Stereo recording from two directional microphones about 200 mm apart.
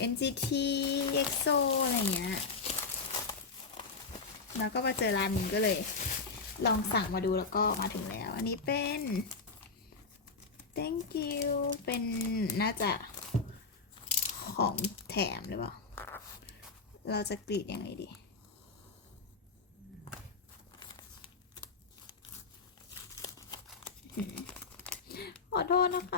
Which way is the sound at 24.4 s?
5° left (ahead or behind).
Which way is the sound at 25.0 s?
50° left (ahead or behind).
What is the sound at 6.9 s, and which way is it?
Speech, 50° left (ahead or behind).